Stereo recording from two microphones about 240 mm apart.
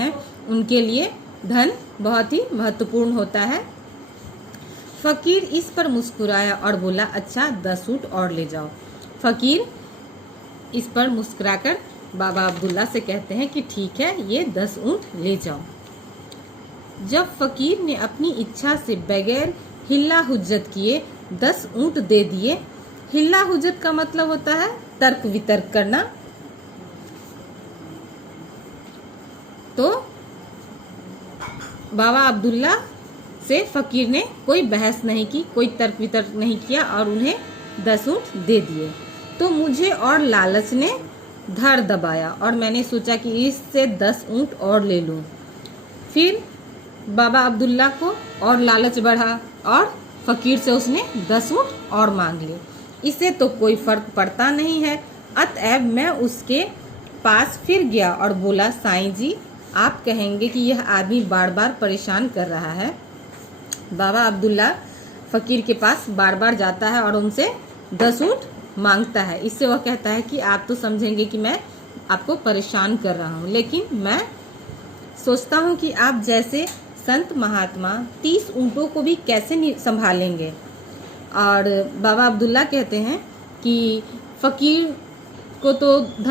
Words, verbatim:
हैं उनके लिए धन बहुत ही महत्वपूर्ण होता है। फकीर इस पर मुस्कुराया और बोला, अच्छा दस ऊंट और ले जाओ। फकीर इस पर मुस्कुराकर बाबा अब्दुल्ला से कहते हैं कि ठीक है, ये दस ऊंट ले जाओ। जब फकीर ने अपनी इच्छा से बगैर हिल्ला हुज्जत किए दस ऊंट दे दिए। हिल्ला हुज्जत का मतलब होता है तर्क वितर्क करना। तो बाबा अब्दुल्ला से फकीर ने कोई बहस नहीं की, कोई तर्क वितर्क नहीं किया और उन्हें दस ऊंट दे दिए। तो मुझे और लालच ने धर दबाया और मैंने सोचा कि इससे दस ऊंट और ले लूं। फिर बाबा अब्दुल्ला को और लालच बढ़ा और फकीर से उसने दस ऊंट और मांग लिए। इसे तो कोई फर्क पड़ता नहीं है, अतएव मैं उसके पास फिर गया और बोला, साईं जी आप कहेंगे कि यह आदमी बार बार परेशान कर रहा है। बाबा अब्दुल्ला फकीर के पास बार बार जाता है और उनसे दस ऊंट मांगता है। इससे वह कहता है कि आप तो समझेंगे कि मैं आपको परेशान कर रहा हूँ, लेकिन मैं सोचता हूँ कि आप जैसे संत महात्मा तीस ऊँटों को भी कैसे संभालेंगे। और बाबा अब्दुल्ला कहते हैं कि फकीर को तो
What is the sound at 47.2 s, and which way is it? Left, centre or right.
A woman's voice, centre.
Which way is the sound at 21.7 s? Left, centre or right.
Centre.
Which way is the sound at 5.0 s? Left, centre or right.
Centre.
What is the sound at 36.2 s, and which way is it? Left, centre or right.
Speech, left.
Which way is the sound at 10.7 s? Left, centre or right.
Centre.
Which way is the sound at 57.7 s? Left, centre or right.
Centre.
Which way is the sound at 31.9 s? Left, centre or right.
Centre.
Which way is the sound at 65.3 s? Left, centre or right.
Centre.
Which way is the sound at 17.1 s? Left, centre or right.
Centre.